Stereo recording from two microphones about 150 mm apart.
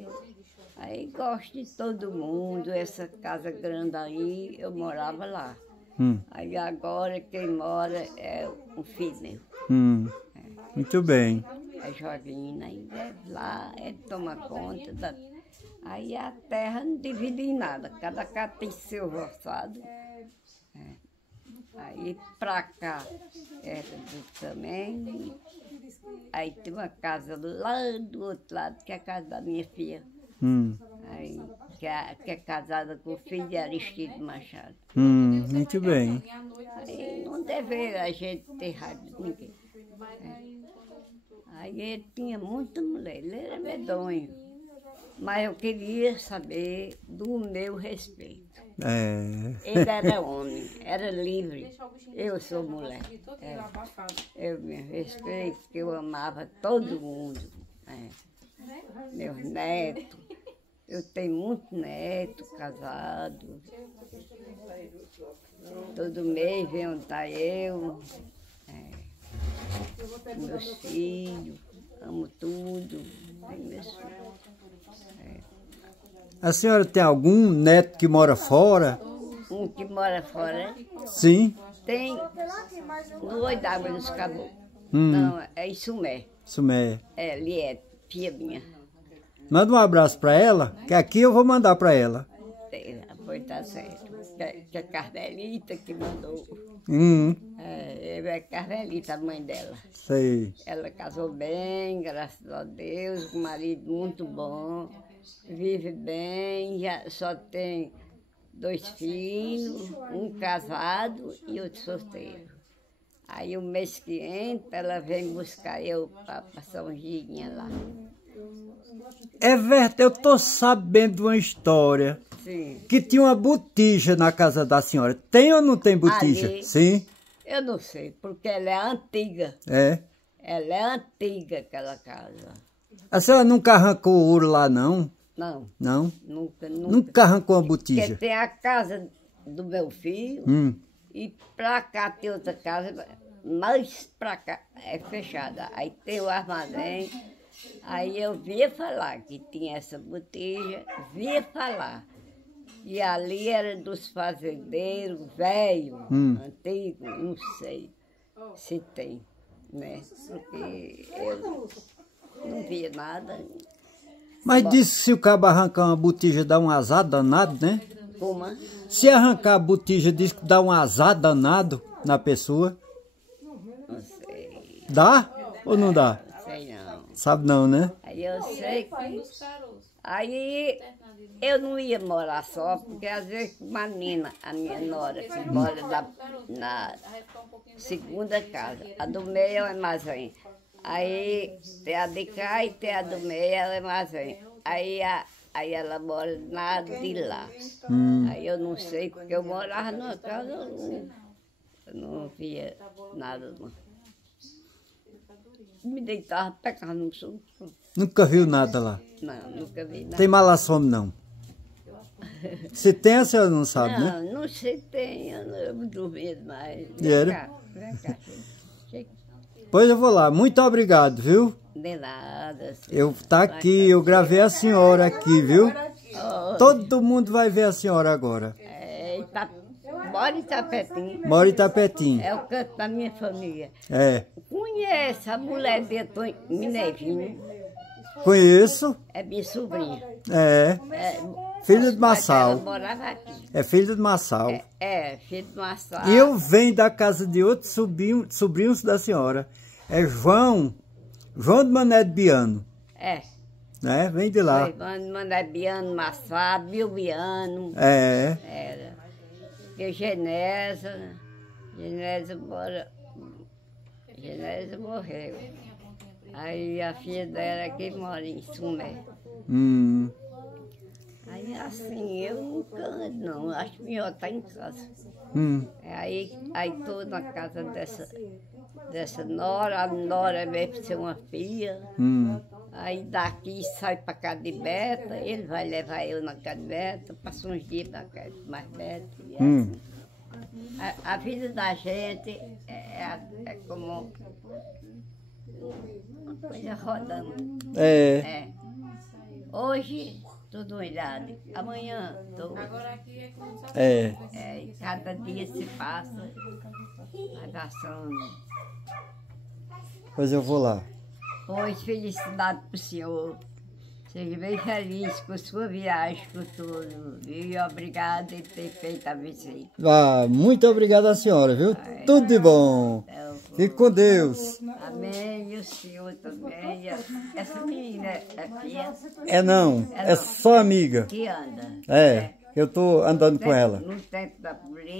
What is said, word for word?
Aí gosto de todo mundo, essa casa grande aí, eu morava lá. Hum. Aí agora quem mora é um filho meu. Hum. É. Muito bem. A Jovina aí deve lá, ele toma conta da... Aí a terra não divide em nada, cada casa tem seu roçado. É. Aí pra cá era do também. Aí tem uma casa lá do outro lado, que é a casa da minha filha. Hum. Aí, que, é, que é casada com o filho de Aristides Machado. Hum, muito bem. Aí não deve a gente ter raiva de ninguém. É. Aí ele tinha muita mulher, ele era medonho. Mas eu queria saber do meu respeito. É. Ele era homem, era livre. Eu sou mulher. É. Eu me respeito, porque eu amava todo mundo. É. Meus netos. Eu tenho muito neto casado. Todo mês vem onde eu. É. Meus filhos. Amo tudo. Tem meus filhos. É. A senhora tem algum neto que mora fora? Um que mora fora? Sim. Tem no Oi d'Água dos Caboclos. Hum. Não, é Isumé. Isumé. É, Liette, filha minha. Manda um abraço para ela, que aqui eu vou mandar para ela. Foi, tá certo. Que a Carmelita que mandou. Hum. É, é a Carmelita, a mãe dela. Sei. Ela casou bem, graças a Deus, com um marido muito bom. Vive bem, já só tem dois filhos, um casado e outro solteiro. Aí o mês que entra, ela vem buscar eu para São Giguinha lá. É verdade, eu tô sabendo de uma história. Sim. Que tinha uma botija na casa da senhora. Tem ou não tem botija? Ali, sim. Eu não sei, porque ela é antiga. É? Ela é antiga, aquela casa. A senhora nunca arrancou ouro lá, não? Não. Não? Nunca, nunca. Nunca arrancou uma botija? Porque tem a casa do meu filho, hum. e pra cá tem outra casa, mas pra cá é fechada. Aí tem o armazém. Aí eu via falar que tinha essa botija, via falar. E ali era dos fazendeiros velhos, hum. antigos, não sei se tem, né? Porque eu não via nada. Mas disse que se o cabo arrancar uma botija dá um azar danado, né? Como? Se arrancar a botija, diz que dá um azar danado na pessoa. Não sei. Dá ou não dá? Não sei não. Sabe não, né? Aí eu sei que... Aí eu não ia morar só, porque às vezes uma menina, a minha nora, que mora na, na segunda casa. A do meio é armazém. Aí tem a de cá e tem a do meio é armazém. Aí, a, aí ela mora na de lá. Hum. Aí eu não sei, porque eu morava numa casa, eu não, eu não via nada não. Me deitava, pegava no sul. Nunca viu nada lá? Não, nunca vi nada. Tem malassome não? Se tem, a senhora não sabe, não, né? Não, não sei, tem, eu não, eu não duvido mais. Vem cá, vem cá, chega. Pois eu vou lá, muito obrigado, viu? De nada. Eu tá aqui, eu gravei a senhora aqui, viu? Oh. Todo mundo vai ver a senhora agora. É, tá, mora em Itapetim. Mora em Itapetim. É o canto da minha família. É. Conhece a mulher dele, Minevinho? Conheço. É minha sobrinha. É. é filho de Massal. Ela morava aqui. É filho de Massal. É, é filho de Massal. E eu venho da casa de outros sobrinhos, sobrinhos da senhora. É João, João de Mané de Biano. É. É, vem de lá. João de Mané de Biano, Massal, Bilbiano. É. Era. E Genesa, Genesa mora, Genesa morreu. Aí a filha dela que mora em Sumé. Hum. Aí assim, eu nunca ando não, acho melhor estar em casa. Hum. Aí estou na casa dessa, dessa nora, a nora veio para ser uma filha. Hum. Aí daqui sai para casa de Beta, ele vai levar eu na casa de Beta, passa uns dias na casa de mais Beta. E é hum. assim. a, a vida da gente é, é, é como uma coisa rodando. É. é. Hoje estou de uma idade, amanhã estou. É. é. E cada dia se passa, vai gastando. Pois eu vou lá. Pois felicidade para o senhor. Seja bem feliz com a sua viagem, com tudo. E obrigado por ter feito a visita. Ah, muito obrigado a senhora, viu? Ai, tudo de bom. Então, fique com Deus. Amém. E o senhor também. Essa menina é filha? É não. É, é não. Só amiga. Que anda. É. é. Eu estou andando com ela. No tempo da polícia.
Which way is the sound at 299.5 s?
5° left (ahead or behind).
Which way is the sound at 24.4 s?
5° left (ahead or behind).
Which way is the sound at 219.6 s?
30° left (ahead or behind).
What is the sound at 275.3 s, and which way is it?
Speech, 20° left (ahead or behind).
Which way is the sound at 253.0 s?
Centre (ahead or behind).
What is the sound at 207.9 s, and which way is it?
Speech, 30° left (ahead or behind).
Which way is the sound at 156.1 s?
20° left (ahead or behind).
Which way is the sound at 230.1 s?
Centre (ahead or behind).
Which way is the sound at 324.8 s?
10° left (ahead or behind).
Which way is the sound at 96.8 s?
20° left (ahead or behind).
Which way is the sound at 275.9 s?
5° left (ahead or behind).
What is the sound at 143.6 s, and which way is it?
Speech, centre (ahead or behind).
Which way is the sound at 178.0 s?
Centre (ahead or behind).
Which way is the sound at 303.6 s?
Centre (ahead or behind).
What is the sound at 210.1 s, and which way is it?
Speech, 25° left (ahead or behind).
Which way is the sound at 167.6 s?
25° left (ahead or behind).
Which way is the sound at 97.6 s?
5° left (ahead or behind).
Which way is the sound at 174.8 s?
30° left (ahead or behind).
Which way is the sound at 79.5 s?
5° left (ahead or behind).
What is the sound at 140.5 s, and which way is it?
Speech, 20° left (ahead or behind).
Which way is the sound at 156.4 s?
5° left (ahead or behind).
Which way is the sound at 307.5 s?
Centre (ahead or behind).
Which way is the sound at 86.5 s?
30° left (ahead or behind).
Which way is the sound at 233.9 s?
25° left (ahead or behind).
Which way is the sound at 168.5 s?
30° left (ahead or behind).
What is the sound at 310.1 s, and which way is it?
A man's voice, 20° right (ahead or behind).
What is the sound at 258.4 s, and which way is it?
A woman's voice, centre (ahead or behind).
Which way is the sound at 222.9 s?
25° left (ahead or behind).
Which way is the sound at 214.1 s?
Centre (ahead or behind).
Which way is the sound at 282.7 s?
5° left (ahead or behind).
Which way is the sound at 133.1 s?
20° left (ahead or behind).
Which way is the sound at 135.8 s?
20° left (ahead or behind).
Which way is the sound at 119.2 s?
15° left (ahead or behind).